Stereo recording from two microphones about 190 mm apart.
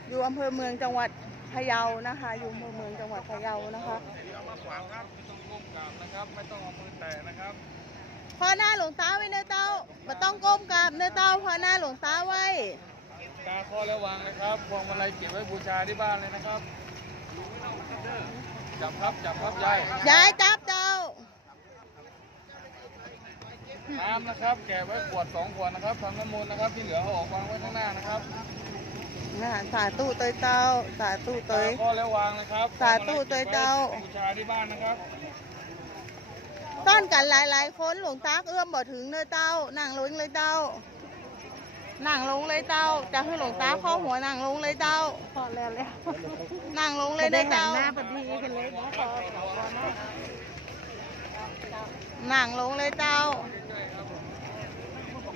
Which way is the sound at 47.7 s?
60° right (ahead or behind).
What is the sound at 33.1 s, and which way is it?
Speech, 15° left (ahead or behind).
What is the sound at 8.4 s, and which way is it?
Speech, 20° left (ahead or behind).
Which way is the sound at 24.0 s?
25° right (ahead or behind).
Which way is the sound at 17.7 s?
50° right (ahead or behind).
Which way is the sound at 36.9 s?
20° left (ahead or behind).